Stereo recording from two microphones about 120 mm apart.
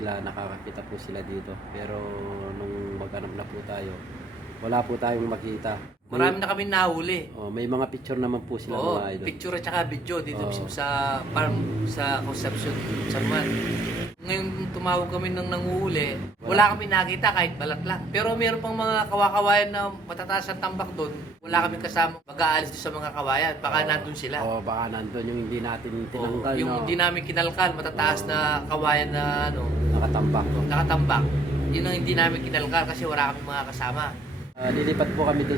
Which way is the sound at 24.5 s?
35° right (ahead or behind).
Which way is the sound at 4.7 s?
35° right (ahead or behind).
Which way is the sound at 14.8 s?
35° left (ahead or behind).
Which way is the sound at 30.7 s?
35° left (ahead or behind).